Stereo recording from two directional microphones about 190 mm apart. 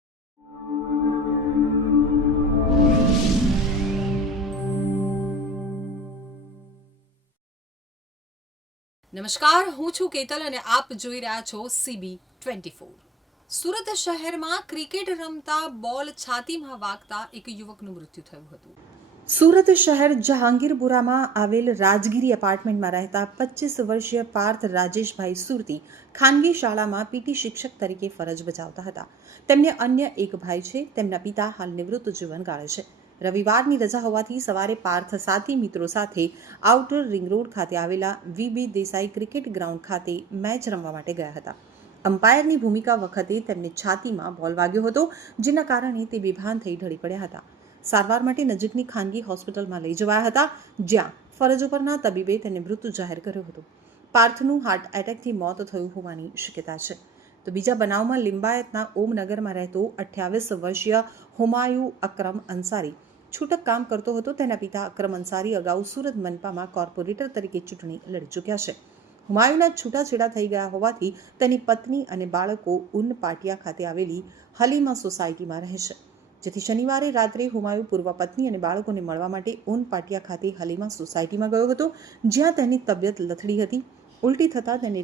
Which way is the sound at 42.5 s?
15° right (ahead or behind).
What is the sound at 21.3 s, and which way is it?
A woman's voice, 15° right (ahead or behind).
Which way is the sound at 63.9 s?
15° right (ahead or behind).